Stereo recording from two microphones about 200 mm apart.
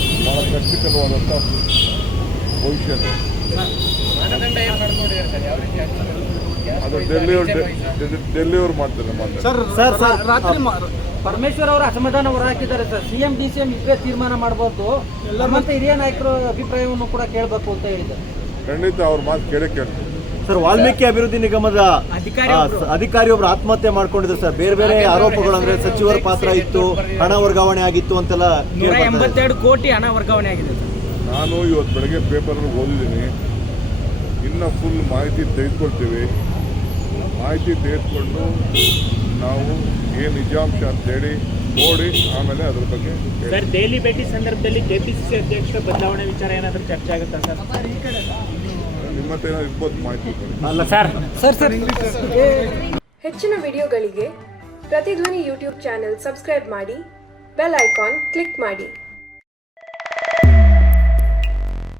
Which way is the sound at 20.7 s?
10° right (ahead or behind).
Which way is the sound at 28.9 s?
60° left (ahead or behind).